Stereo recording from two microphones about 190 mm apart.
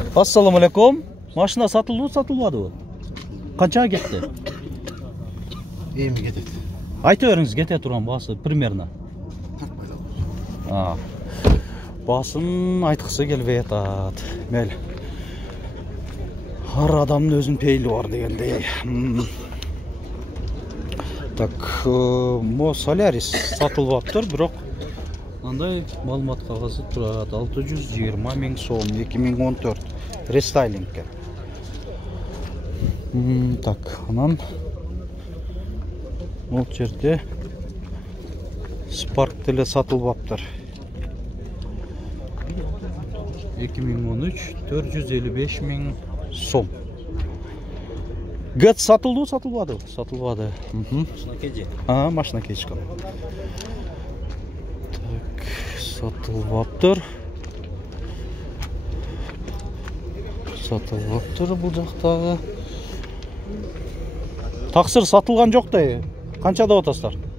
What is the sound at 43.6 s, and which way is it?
Speech, 15° right (ahead or behind).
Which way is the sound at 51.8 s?
15° left (ahead or behind).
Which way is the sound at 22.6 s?
5° left (ahead or behind).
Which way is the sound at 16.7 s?
10° left (ahead or behind).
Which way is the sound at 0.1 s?
15° left (ahead or behind).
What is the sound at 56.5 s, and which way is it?
Speech, 5° left (ahead or behind).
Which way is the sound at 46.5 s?
20° left (ahead or behind).